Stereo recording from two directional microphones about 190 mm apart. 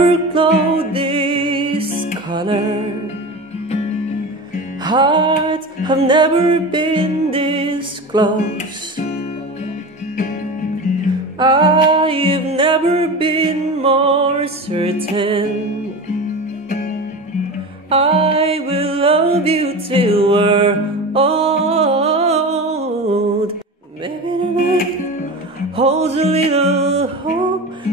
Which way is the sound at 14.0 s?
30° right (ahead or behind).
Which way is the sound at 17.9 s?
30° right (ahead or behind).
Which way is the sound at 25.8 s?
35° right (ahead or behind).